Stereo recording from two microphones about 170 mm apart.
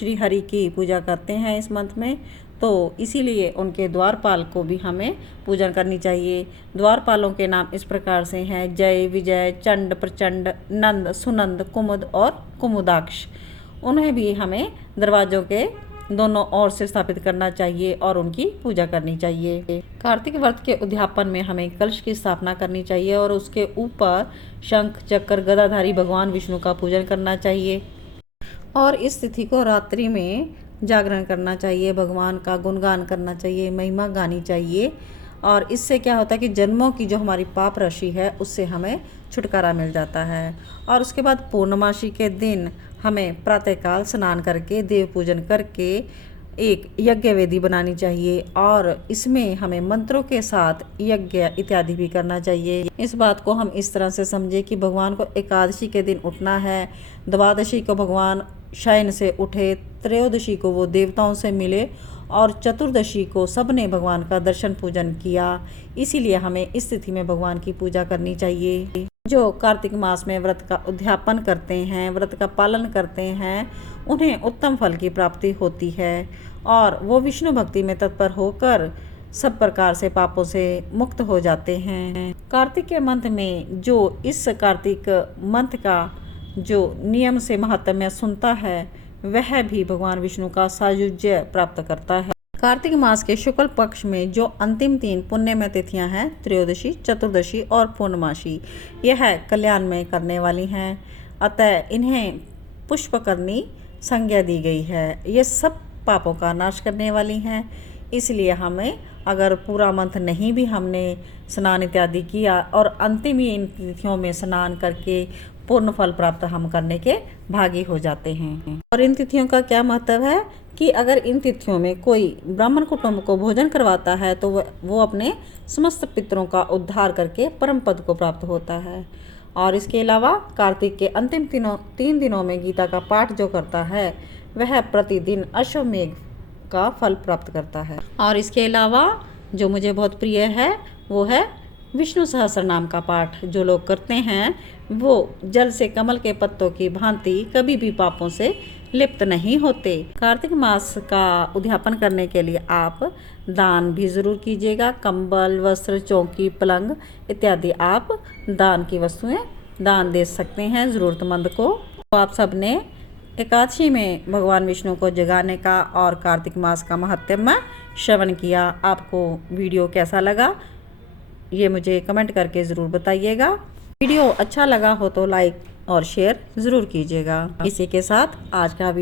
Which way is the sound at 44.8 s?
50° left (ahead or behind).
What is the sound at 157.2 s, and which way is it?
A woman's voice, 30° left (ahead or behind).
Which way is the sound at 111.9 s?
40° left (ahead or behind).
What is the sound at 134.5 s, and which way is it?
A woman's voice, 25° left (ahead or behind).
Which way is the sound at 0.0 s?
35° left (ahead or behind).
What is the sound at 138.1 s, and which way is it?
A woman's voice, 35° left (ahead or behind).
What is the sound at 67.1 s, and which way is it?
A woman's voice, 45° left (ahead or behind).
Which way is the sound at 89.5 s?
40° left (ahead or behind).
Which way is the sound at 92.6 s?
50° left (ahead or behind).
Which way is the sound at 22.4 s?
35° left (ahead or behind).